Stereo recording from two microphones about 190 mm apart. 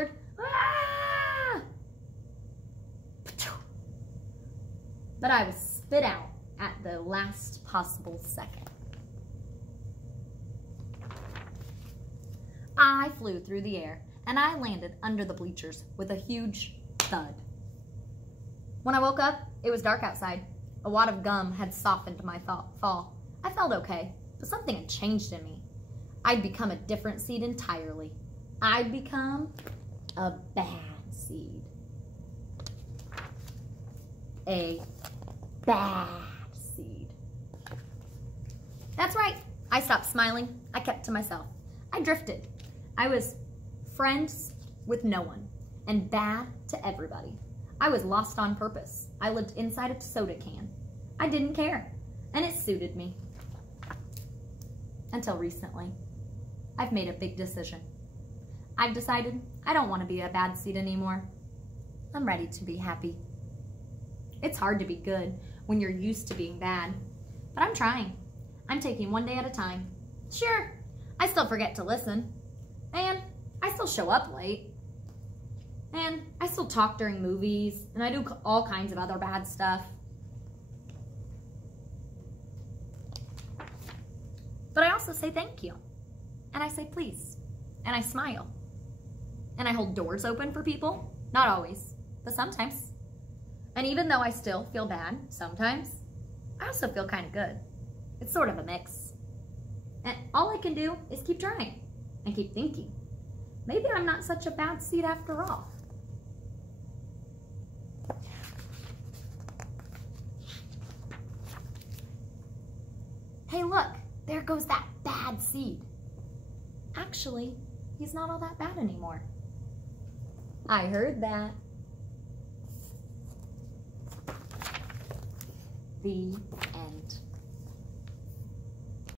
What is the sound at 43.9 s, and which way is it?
A woman's voice, 10° right (ahead or behind).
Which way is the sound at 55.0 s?
10° right (ahead or behind).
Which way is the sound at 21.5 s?
5° right (ahead or behind).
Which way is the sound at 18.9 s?
5° right (ahead or behind).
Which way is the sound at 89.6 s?
10° right (ahead or behind).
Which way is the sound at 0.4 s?
15° right (ahead or behind).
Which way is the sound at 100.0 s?
10° right (ahead or behind).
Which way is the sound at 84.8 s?
10° right (ahead or behind).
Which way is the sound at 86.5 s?
10° right (ahead or behind).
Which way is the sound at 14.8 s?
10° right (ahead or behind).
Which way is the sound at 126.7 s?
15° right (ahead or behind).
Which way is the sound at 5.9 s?
10° right (ahead or behind).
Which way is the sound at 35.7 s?
Centre (ahead or behind).